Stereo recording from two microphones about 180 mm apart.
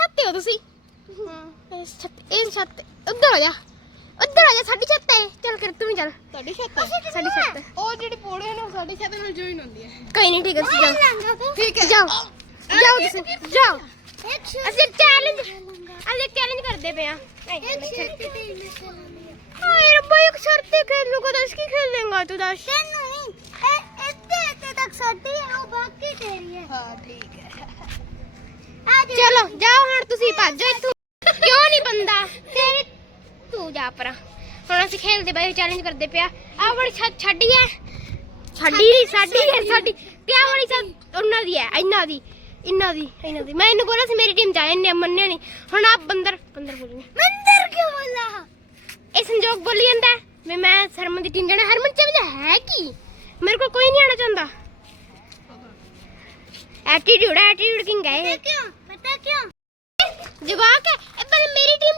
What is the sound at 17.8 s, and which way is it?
A child's voice, 50° left (ahead or behind).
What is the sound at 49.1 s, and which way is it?
A woman's voice, 10° right (ahead or behind).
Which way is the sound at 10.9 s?
50° right (ahead or behind).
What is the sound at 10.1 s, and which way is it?
A woman's voice, 25° left (ahead or behind).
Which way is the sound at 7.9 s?
Centre (ahead or behind).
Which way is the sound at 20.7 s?
10° right (ahead or behind).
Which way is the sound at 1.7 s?
25° left (ahead or behind).